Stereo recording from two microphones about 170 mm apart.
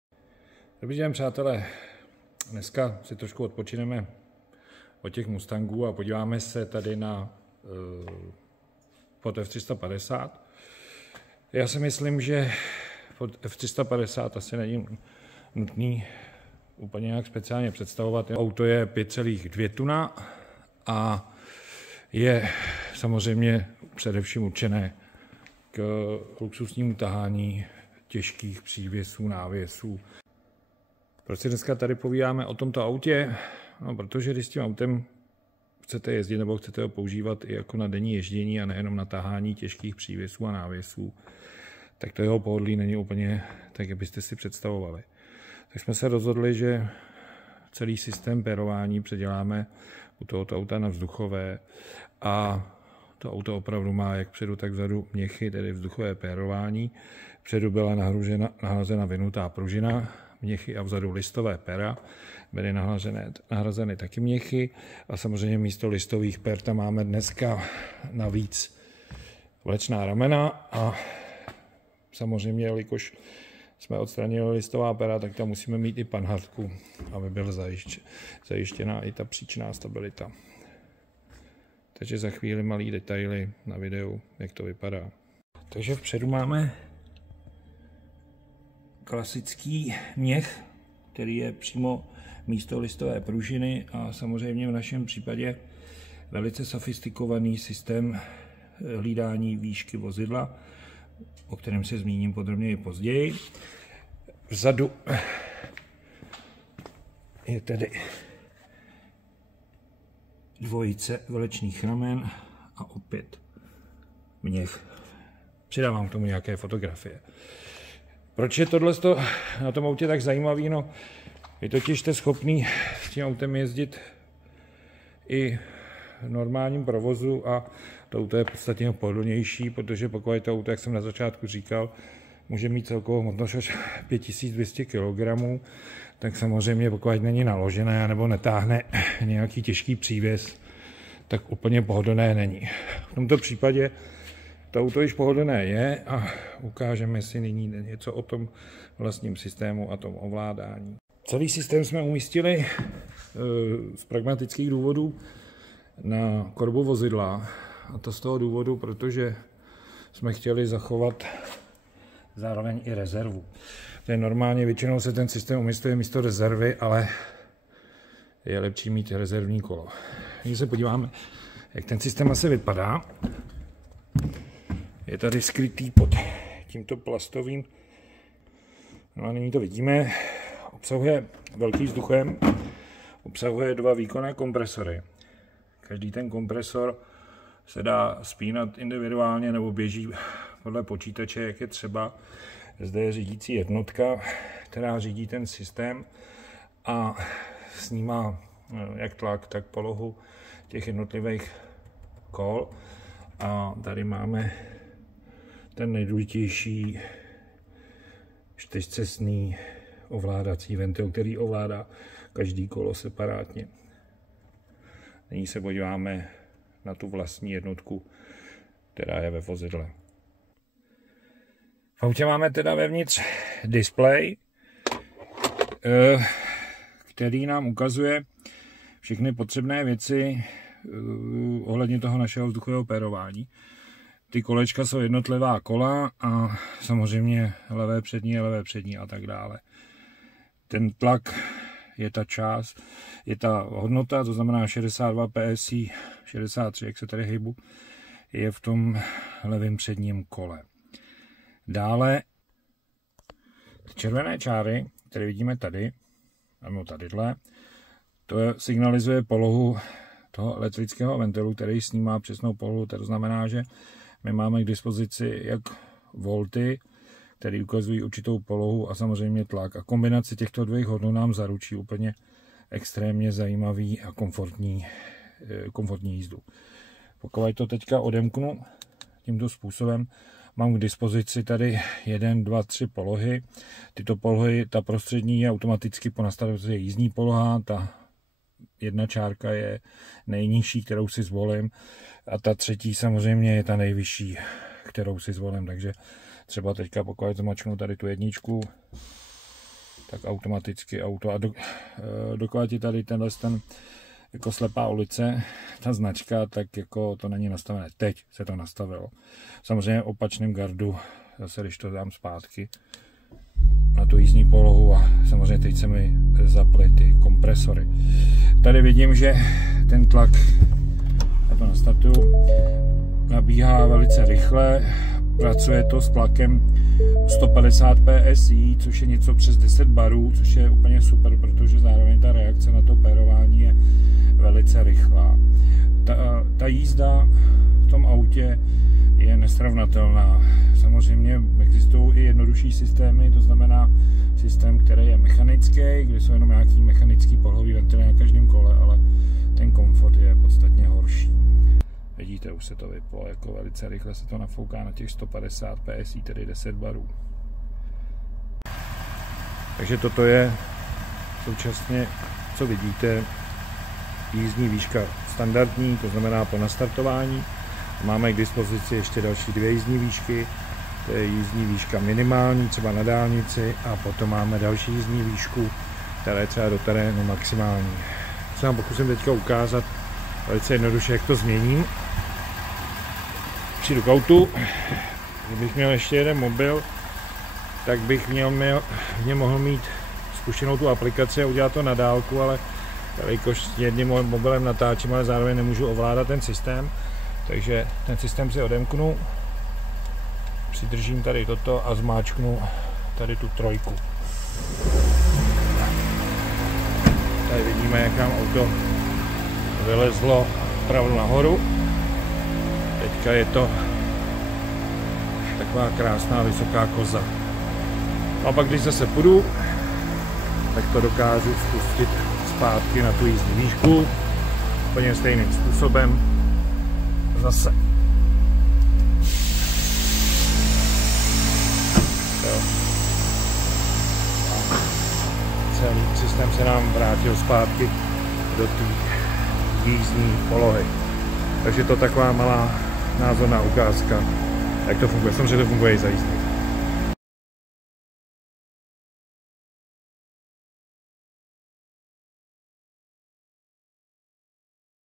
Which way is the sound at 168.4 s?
20° right (ahead or behind).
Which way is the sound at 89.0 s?
5° left (ahead or behind).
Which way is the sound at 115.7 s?
Centre (ahead or behind).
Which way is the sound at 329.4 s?
30° right (ahead or behind).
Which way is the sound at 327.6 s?
30° right (ahead or behind).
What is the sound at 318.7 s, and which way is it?
Speech, 10° right (ahead or behind).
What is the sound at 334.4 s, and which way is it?
Speech, 25° right (ahead or behind).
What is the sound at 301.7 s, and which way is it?
Speech, 10° right (ahead or behind).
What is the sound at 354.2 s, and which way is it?
Speech, 15° right (ahead or behind).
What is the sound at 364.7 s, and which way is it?
Speech, 15° right (ahead or behind).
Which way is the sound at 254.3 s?
15° left (ahead or behind).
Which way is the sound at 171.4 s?
25° right (ahead or behind).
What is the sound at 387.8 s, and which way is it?
Speech, 10° right (ahead or behind).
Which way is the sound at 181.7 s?
5° left (ahead or behind).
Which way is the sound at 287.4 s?
10° right (ahead or behind).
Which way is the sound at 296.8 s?
Centre (ahead or behind).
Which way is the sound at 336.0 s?
30° right (ahead or behind).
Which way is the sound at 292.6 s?
10° right (ahead or behind).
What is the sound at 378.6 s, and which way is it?
Speech, centre (ahead or behind).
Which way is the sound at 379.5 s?
Centre (ahead or behind).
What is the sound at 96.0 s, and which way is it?
Speech, 5° left (ahead or behind).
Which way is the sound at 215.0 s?
5° right (ahead or behind).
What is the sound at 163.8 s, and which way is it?
Speech, 5° right (ahead or behind).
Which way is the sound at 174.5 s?
5° right (ahead or behind).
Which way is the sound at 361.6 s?
10° right (ahead or behind).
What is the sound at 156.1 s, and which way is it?
Speech, 20° right (ahead or behind).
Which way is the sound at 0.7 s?
Centre (ahead or behind).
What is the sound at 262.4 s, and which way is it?
Speech, 10° left (ahead or behind).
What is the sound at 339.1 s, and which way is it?
Speech, 25° right (ahead or behind).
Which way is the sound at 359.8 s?
15° right (ahead or behind).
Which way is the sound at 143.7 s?
15° right (ahead or behind).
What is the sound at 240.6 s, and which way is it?
Speech, 10° right (ahead or behind).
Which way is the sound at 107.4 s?
10° right (ahead or behind).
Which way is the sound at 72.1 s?
5° right (ahead or behind).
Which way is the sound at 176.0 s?
5° right (ahead or behind).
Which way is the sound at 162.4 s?
10° left (ahead or behind).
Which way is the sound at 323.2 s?
30° right (ahead or behind).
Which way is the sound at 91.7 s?
5° left (ahead or behind).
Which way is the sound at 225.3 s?
10° right (ahead or behind).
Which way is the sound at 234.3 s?
10° right (ahead or behind).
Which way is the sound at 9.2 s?
5° right (ahead or behind).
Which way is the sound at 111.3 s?
10° left (ahead or behind).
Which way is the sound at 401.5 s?
5° left (ahead or behind).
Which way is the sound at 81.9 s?
5° right (ahead or behind).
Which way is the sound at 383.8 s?
5° right (ahead or behind).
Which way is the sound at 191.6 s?
10° right (ahead or behind).